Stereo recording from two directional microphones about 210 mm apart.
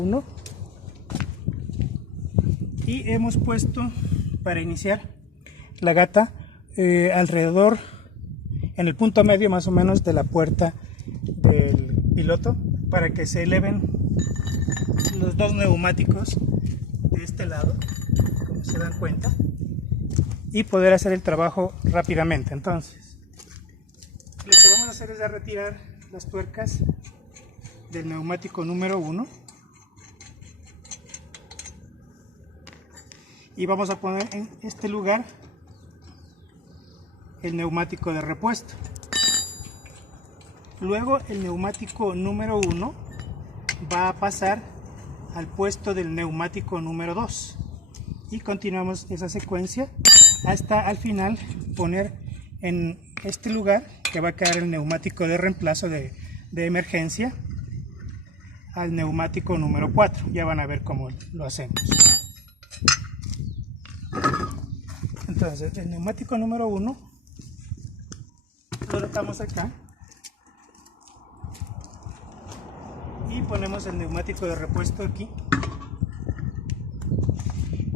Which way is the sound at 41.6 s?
35° right (ahead or behind).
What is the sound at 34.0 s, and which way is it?
Speech, 25° right (ahead or behind).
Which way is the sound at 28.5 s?
40° right (ahead or behind).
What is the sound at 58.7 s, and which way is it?
Speech, 40° right (ahead or behind).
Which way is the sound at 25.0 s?
30° right (ahead or behind).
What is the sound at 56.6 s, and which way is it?
Speech, 45° right (ahead or behind).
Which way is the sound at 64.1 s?
5° right (ahead or behind).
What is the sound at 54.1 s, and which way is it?
Cutlery, 45° right (ahead or behind).